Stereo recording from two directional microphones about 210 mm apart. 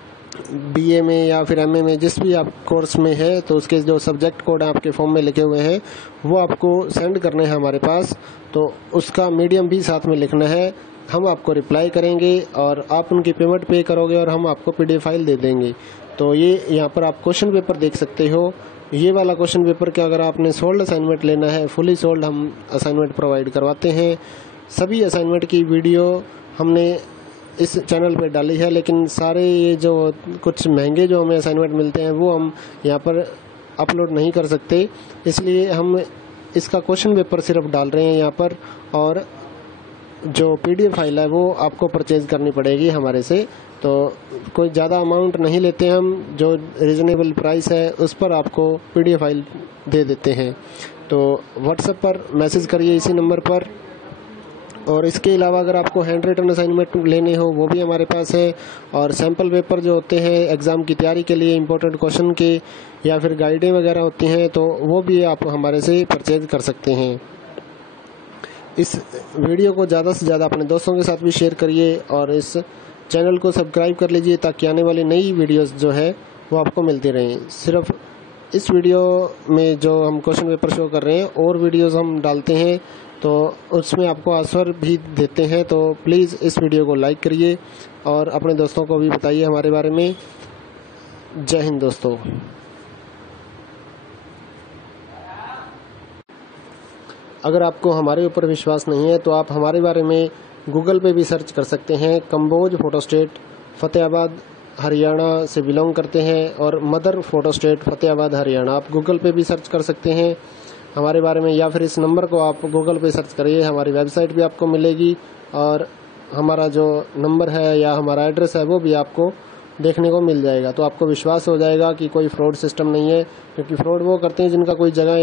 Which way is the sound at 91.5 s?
45° left (ahead or behind).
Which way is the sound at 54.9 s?
45° left (ahead or behind).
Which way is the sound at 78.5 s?
40° left (ahead or behind).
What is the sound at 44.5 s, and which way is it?
Speech, 45° left (ahead or behind).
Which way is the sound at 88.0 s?
40° left (ahead or behind).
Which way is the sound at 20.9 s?
40° left (ahead or behind).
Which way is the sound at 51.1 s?
40° left (ahead or behind).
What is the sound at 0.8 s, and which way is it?
A man's voice, 50° left (ahead or behind).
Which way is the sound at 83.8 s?
40° left (ahead or behind).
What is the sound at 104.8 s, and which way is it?
A man's voice, 35° left (ahead or behind).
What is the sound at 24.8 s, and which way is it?
Speech, 40° left (ahead or behind).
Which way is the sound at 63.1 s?
45° left (ahead or behind).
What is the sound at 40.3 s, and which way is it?
Speech, 45° left (ahead or behind).